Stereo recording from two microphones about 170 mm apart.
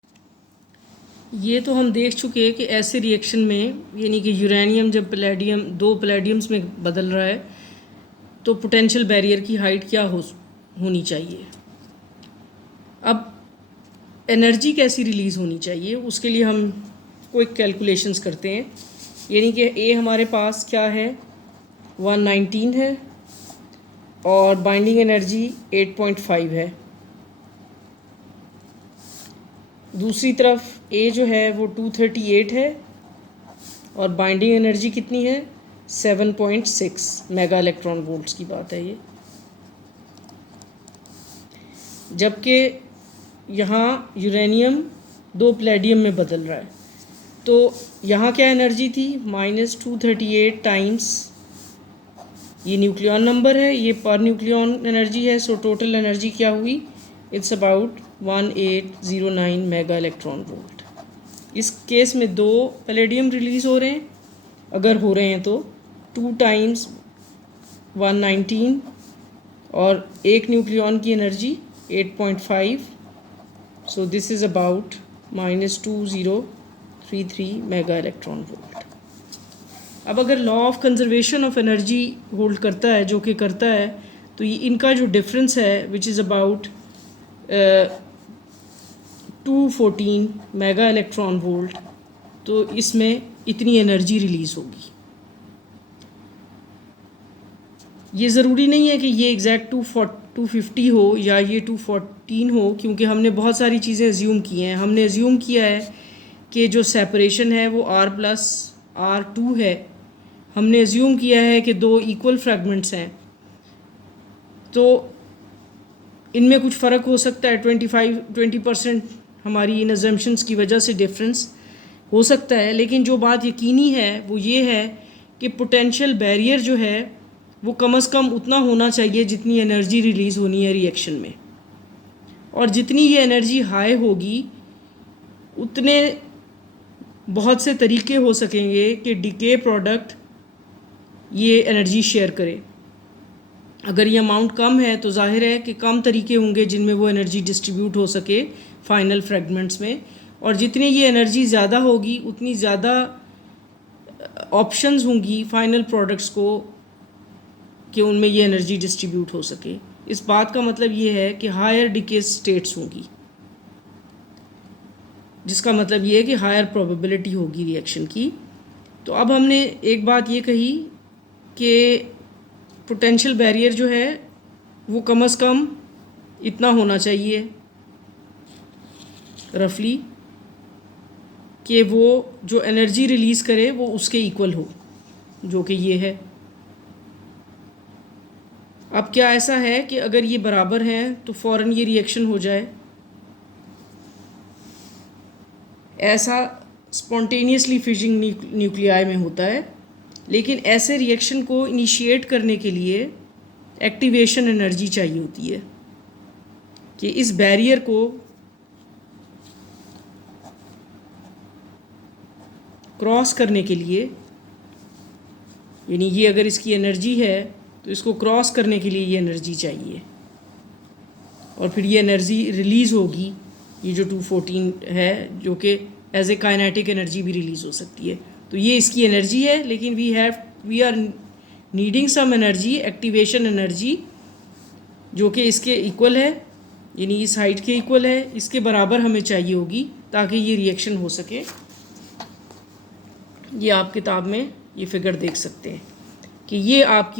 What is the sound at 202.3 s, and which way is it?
Speech, 50° left (ahead or behind).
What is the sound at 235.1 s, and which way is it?
Speech, 45° left (ahead or behind).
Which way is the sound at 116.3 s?
45° left (ahead or behind).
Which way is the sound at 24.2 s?
45° left (ahead or behind).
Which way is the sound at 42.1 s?
40° left (ahead or behind).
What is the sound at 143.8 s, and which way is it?
Speech, 45° left (ahead or behind).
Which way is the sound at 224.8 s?
50° left (ahead or behind).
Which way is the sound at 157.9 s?
45° left (ahead or behind).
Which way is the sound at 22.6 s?
40° left (ahead or behind).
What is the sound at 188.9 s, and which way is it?
A woman's voice, 50° left (ahead or behind).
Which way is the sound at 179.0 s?
10° right (ahead or behind).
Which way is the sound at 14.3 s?
45° left (ahead or behind).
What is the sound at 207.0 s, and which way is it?
Speech, 45° left (ahead or behind).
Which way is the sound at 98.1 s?
45° left (ahead or behind).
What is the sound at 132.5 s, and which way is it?
Speech, 50° left (ahead or behind).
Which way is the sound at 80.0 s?
50° left (ahead or behind).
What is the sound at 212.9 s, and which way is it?
Speech, 45° left (ahead or behind).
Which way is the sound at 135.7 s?
45° left (ahead or behind).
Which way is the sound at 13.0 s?
45° left (ahead or behind).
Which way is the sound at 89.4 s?
40° left (ahead or behind).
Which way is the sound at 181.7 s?
50° left (ahead or behind).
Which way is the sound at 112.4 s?
50° left (ahead or behind).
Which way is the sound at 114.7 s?
45° left (ahead or behind).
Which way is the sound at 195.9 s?
45° left (ahead or behind).